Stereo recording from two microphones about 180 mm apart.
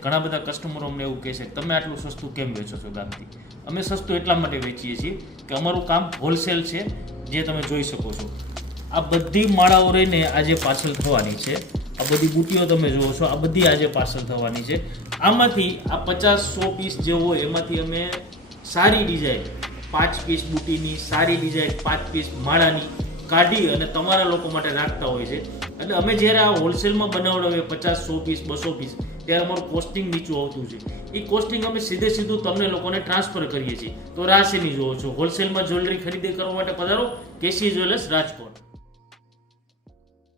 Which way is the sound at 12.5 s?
85° left.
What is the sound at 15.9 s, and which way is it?
Speech, 25° left (ahead or behind).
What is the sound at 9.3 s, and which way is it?
A man's voice, 55° left (ahead or behind).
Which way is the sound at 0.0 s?
15° left (ahead or behind).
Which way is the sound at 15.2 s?
45° left (ahead or behind).